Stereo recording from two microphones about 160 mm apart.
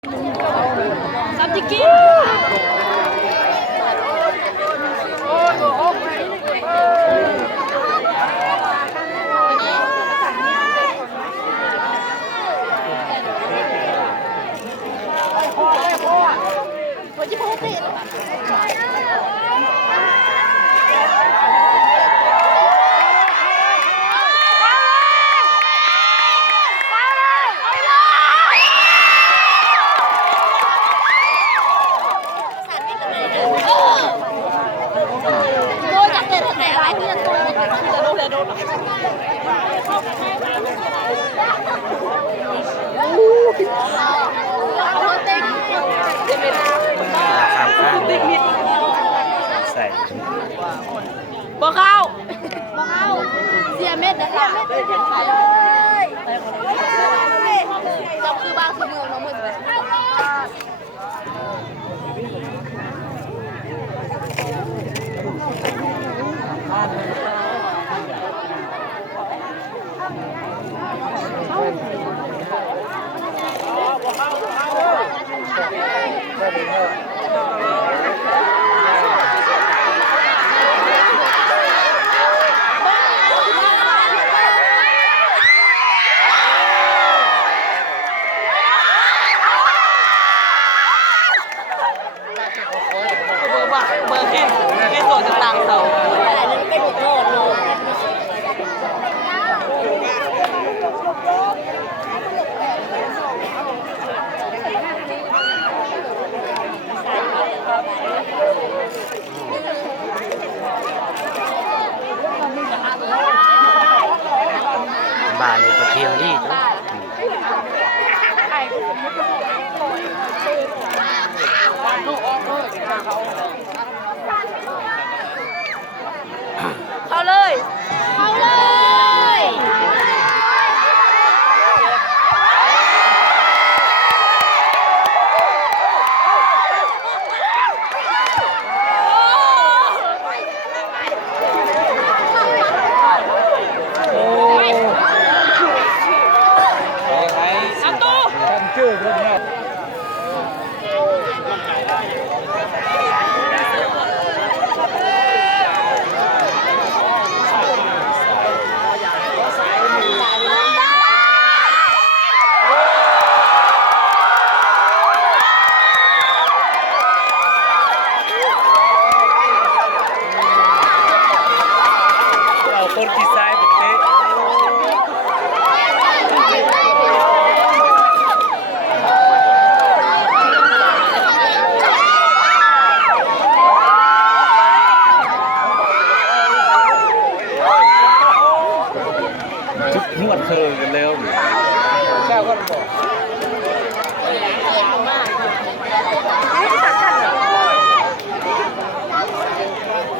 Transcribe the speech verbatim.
บ่เข้าบ่เข้าเสียเม็ดนะค่ะจบคือบางคือเมืองน้องมือเลยเบอร์แค่แค่โซนต่างๆเสาแต่นั้นเป็นโทษเลยบ้านนี่ก็เที่ยวดีจ้ะเข้าเลยเข้าเลยคนที่ซ้ายเป็นเตะจุดนวดเคยกันแล้วเจ้าก็บอก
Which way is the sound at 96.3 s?
45° left (ahead or behind).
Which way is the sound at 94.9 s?
Centre (ahead or behind).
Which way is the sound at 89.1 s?
5° left (ahead or behind).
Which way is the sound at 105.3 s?
65° right (ahead or behind).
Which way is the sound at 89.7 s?
15° right (ahead or behind).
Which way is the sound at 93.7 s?
Centre (ahead or behind).